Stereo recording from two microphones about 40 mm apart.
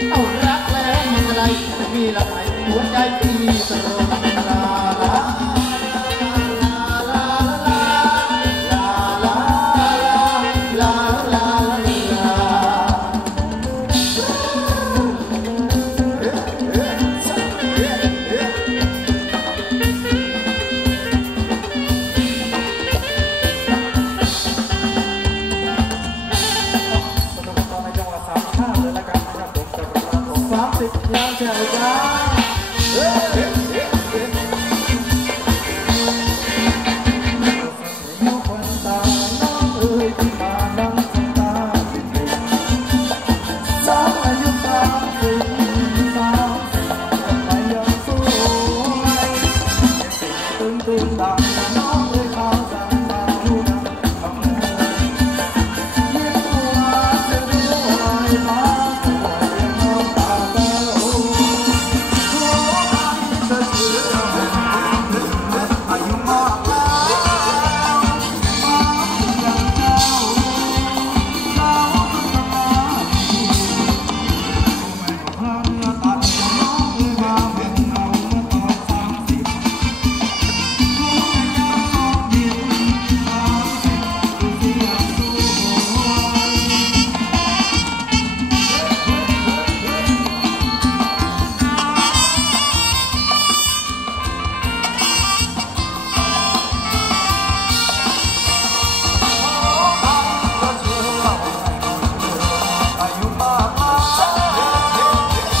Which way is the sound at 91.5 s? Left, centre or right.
Centre.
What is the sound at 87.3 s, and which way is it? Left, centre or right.
Music, centre.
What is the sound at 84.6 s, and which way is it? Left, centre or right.
Music, centre.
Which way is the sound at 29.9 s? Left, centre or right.
Right.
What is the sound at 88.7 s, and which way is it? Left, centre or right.
Music, centre.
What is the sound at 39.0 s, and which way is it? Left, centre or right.
Music, right.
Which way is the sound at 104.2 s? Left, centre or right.
Left.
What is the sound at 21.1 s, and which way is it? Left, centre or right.
Music, right.